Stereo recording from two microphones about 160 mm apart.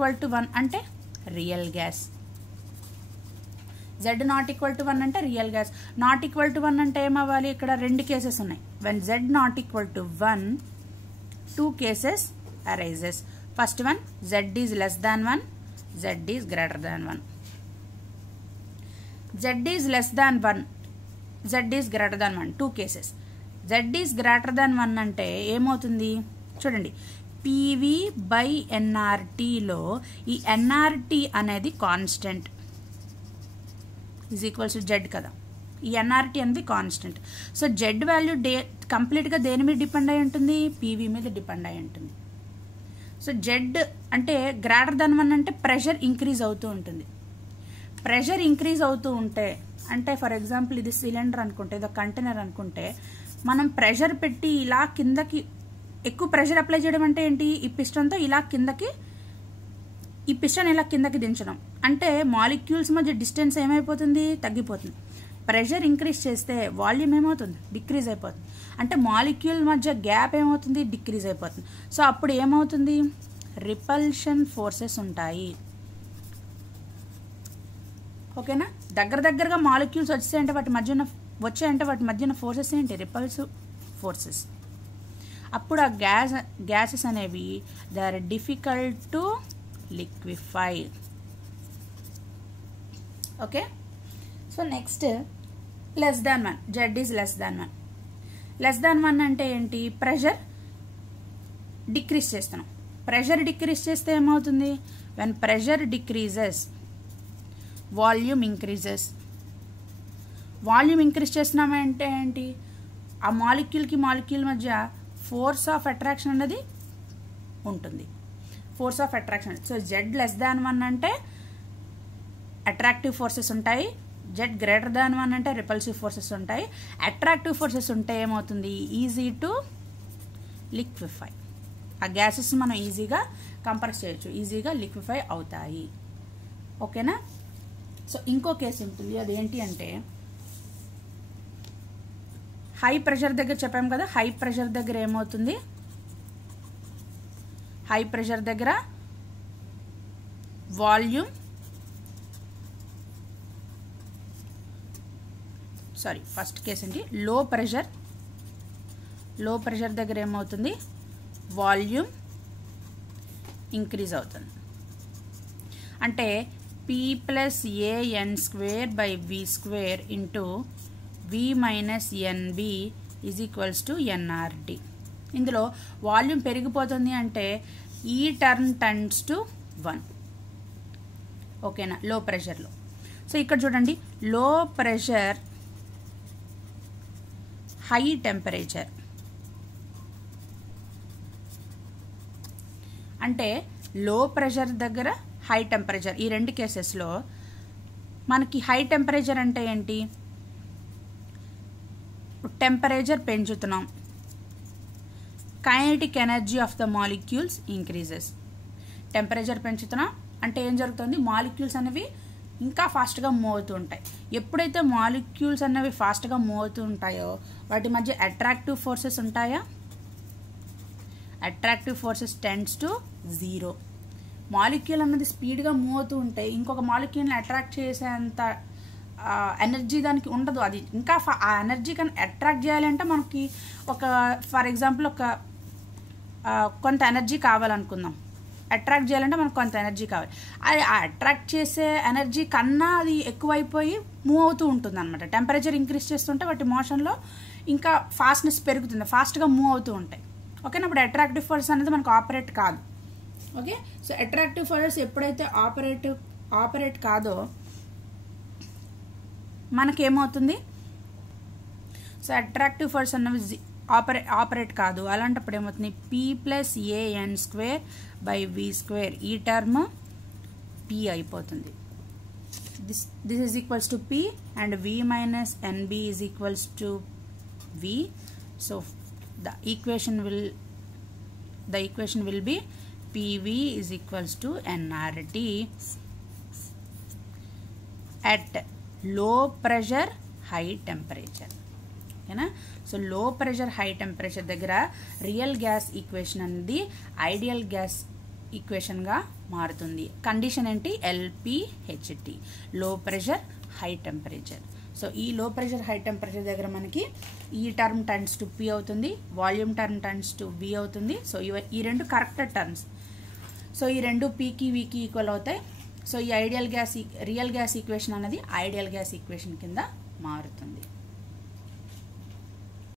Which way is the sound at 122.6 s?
5° right (ahead or behind).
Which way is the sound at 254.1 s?
45° right (ahead or behind).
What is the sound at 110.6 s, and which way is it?
A woman's voice, centre (ahead or behind).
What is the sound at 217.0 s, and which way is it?
A woman's voice, 25° right (ahead or behind).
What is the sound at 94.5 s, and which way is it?
A woman's voice, 10° right (ahead or behind).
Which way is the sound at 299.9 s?
5° right (ahead or behind).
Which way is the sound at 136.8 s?
10° right (ahead or behind).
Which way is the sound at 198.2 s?
Centre (ahead or behind).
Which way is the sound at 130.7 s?
5° right (ahead or behind).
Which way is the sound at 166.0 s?
5° right (ahead or behind).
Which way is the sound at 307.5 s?
5° right (ahead or behind).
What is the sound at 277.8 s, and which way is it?
A woman's voice, 10° right (ahead or behind).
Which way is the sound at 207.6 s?
Centre (ahead or behind).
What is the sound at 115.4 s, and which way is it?
A woman's voice, 5° right (ahead or behind).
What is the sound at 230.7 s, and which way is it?
A woman's voice, 5° right (ahead or behind).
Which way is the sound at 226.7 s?
Centre (ahead or behind).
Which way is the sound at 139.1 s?
25° right (ahead or behind).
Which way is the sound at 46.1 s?
5° right (ahead or behind).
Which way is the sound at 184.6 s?
5° right (ahead or behind).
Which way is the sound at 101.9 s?
15° right (ahead or behind).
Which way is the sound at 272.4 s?
25° right (ahead or behind).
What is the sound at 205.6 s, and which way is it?
A woman's voice, centre (ahead or behind).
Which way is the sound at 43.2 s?
10° right (ahead or behind).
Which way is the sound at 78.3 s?
10° right (ahead or behind).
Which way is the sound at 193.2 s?
5° right (ahead or behind).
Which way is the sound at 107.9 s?
Centre (ahead or behind).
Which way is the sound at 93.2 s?
10° right (ahead or behind).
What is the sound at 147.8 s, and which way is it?
A woman's voice, 5° right (ahead or behind).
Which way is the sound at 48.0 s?
5° right (ahead or behind).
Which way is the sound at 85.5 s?
Centre (ahead or behind).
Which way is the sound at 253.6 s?
45° right (ahead or behind).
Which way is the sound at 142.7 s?
10° right (ahead or behind).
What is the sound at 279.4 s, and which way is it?
A woman's voice, 10° right (ahead or behind).